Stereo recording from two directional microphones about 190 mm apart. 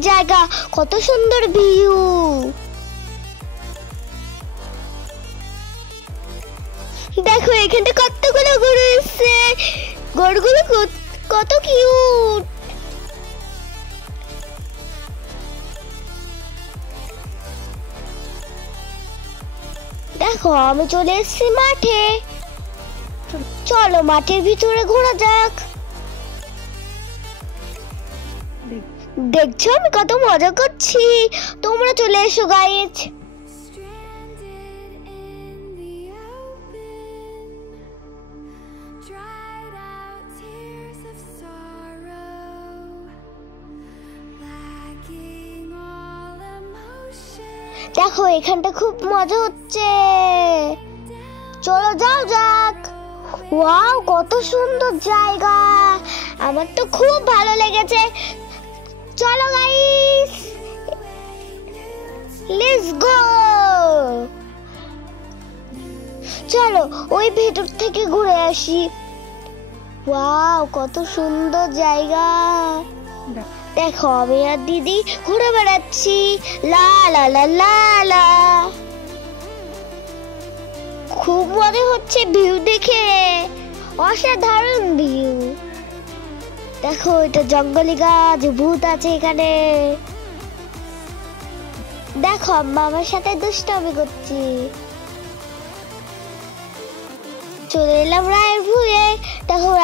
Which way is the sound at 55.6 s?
30° left (ahead or behind).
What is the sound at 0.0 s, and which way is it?
Speech, 40° left (ahead or behind).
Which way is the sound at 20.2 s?
35° left (ahead or behind).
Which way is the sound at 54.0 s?
10° left (ahead or behind).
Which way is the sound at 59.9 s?
15° left (ahead or behind).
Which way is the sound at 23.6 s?
30° left (ahead or behind).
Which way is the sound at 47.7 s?
25° left (ahead or behind).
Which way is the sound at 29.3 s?
35° left (ahead or behind).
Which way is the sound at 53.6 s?
20° left (ahead or behind).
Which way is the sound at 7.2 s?
40° left (ahead or behind).